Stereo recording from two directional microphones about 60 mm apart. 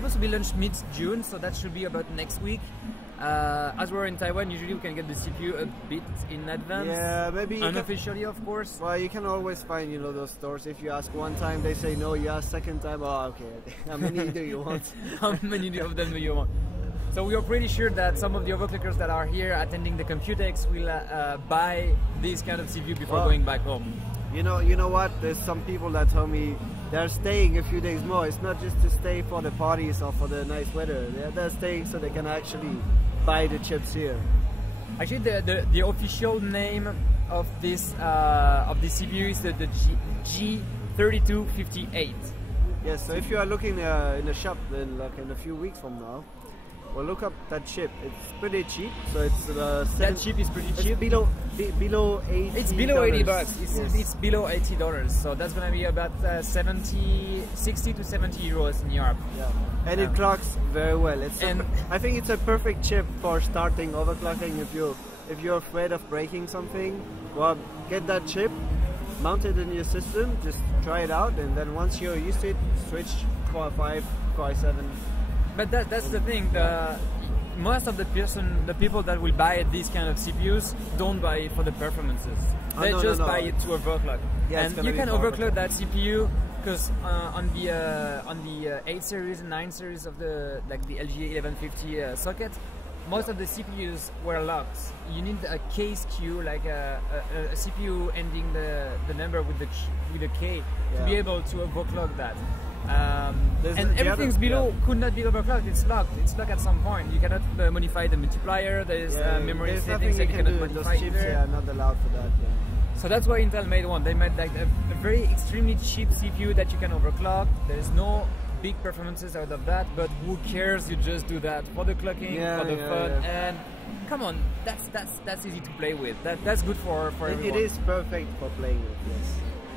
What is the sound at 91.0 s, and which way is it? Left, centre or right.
Speech, left.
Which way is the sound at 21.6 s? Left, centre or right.
Left.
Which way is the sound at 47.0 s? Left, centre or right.
Right.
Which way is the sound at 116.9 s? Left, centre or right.
Left.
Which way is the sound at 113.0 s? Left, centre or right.
Left.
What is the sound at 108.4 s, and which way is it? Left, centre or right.
Speech, left.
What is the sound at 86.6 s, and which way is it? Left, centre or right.
Speech, left.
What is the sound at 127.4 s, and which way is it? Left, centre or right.
Speech, right.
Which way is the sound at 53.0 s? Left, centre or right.
Left.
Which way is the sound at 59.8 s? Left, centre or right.
Right.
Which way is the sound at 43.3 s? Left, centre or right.
Right.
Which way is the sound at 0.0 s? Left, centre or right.
Left.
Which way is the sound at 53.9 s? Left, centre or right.
Left.